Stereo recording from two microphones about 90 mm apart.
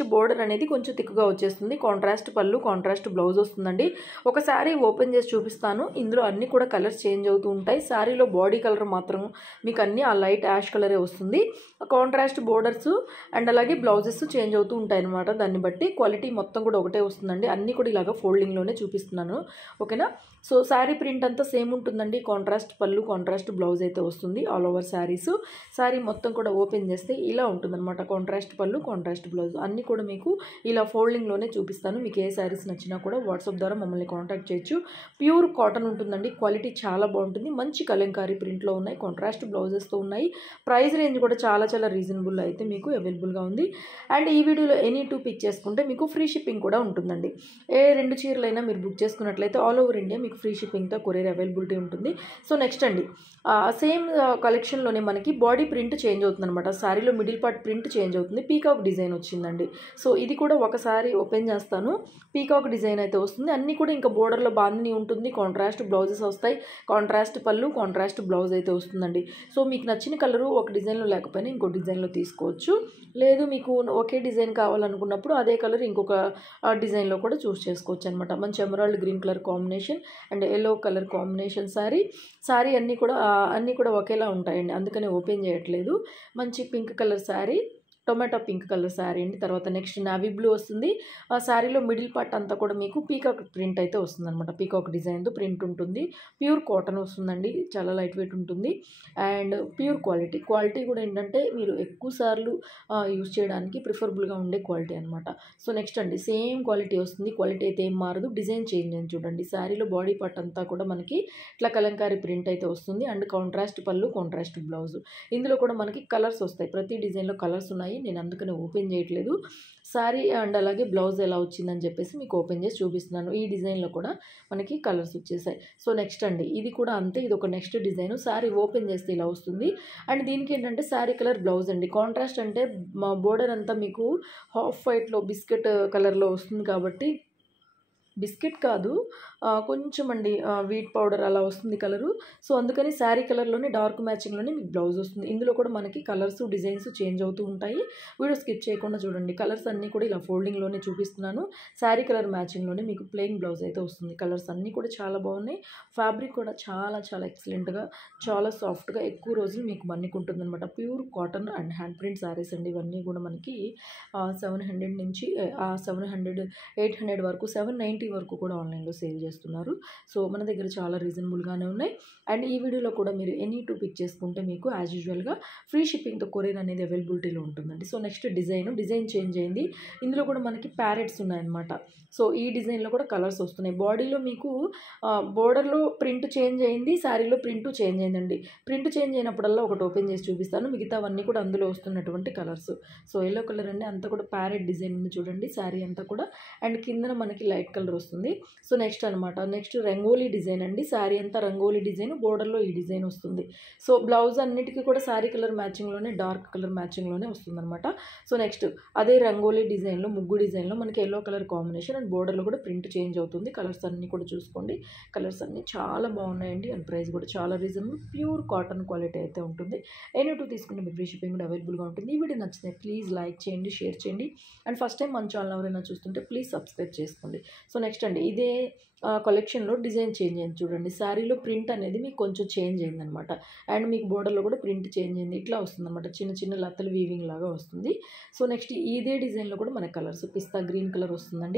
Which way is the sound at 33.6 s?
25° right (ahead or behind).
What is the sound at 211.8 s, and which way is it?
A woman's voice, 45° right (ahead or behind).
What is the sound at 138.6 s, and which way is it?
Speech, 35° right (ahead or behind).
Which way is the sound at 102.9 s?
40° right (ahead or behind).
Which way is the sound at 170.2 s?
35° right (ahead or behind).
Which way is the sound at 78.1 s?
20° right (ahead or behind).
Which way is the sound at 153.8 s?
40° right (ahead or behind).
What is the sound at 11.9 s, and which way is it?
A woman's voice, 25° right (ahead or behind).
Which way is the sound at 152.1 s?
30° right (ahead or behind).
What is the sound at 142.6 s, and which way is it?
Speech, 45° right (ahead or behind).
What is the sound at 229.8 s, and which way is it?
A woman's voice, 45° right (ahead or behind).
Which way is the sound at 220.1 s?
40° right (ahead or behind).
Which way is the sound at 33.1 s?
15° right (ahead or behind).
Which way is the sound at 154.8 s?
15° right (ahead or behind).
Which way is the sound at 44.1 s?
30° right (ahead or behind).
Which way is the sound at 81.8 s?
30° right (ahead or behind).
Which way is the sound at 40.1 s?
30° right (ahead or behind).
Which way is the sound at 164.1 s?
30° right (ahead or behind).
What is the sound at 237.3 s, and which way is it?
A woman's voice, 25° right (ahead or behind).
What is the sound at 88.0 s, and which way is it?
Speech, 35° right (ahead or behind).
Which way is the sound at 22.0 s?
30° right (ahead or behind).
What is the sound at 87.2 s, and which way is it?
A woman's voice, 35° right (ahead or behind).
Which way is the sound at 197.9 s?
40° right (ahead or behind).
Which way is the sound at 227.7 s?
45° right (ahead or behind).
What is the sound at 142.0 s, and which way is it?
A woman's voice, 15° right (ahead or behind).